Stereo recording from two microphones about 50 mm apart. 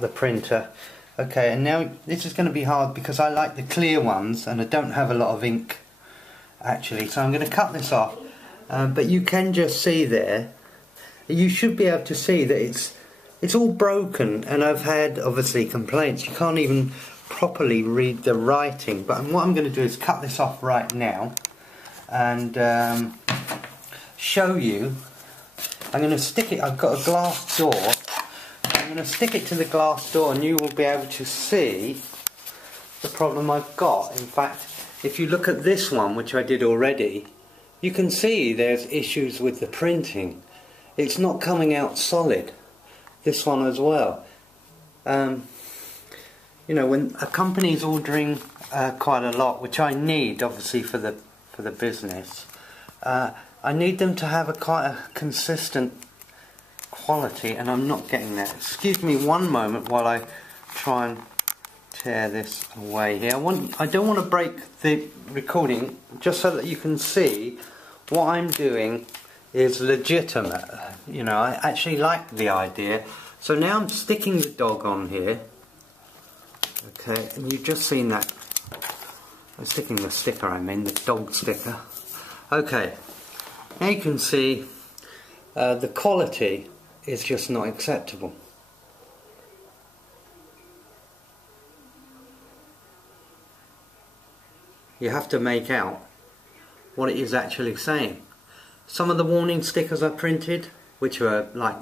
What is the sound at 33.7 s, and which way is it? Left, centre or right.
Speech, centre.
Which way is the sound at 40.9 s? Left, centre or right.
Centre.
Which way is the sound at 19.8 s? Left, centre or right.
Centre.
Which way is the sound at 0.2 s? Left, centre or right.
Centre.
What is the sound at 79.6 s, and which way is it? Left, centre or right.
Speech, right.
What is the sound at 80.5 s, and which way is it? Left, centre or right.
Speech, right.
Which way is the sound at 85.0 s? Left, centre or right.
Centre.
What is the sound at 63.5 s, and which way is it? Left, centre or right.
Speech, left.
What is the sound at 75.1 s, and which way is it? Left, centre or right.
Speech, right.